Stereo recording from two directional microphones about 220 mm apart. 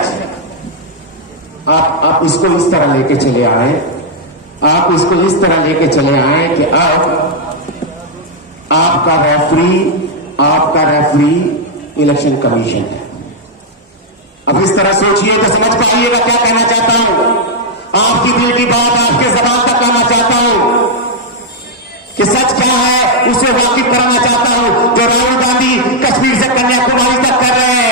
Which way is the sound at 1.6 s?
50° left (ahead or behind).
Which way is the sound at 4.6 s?
50° left (ahead or behind).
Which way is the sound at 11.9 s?
50° left (ahead or behind).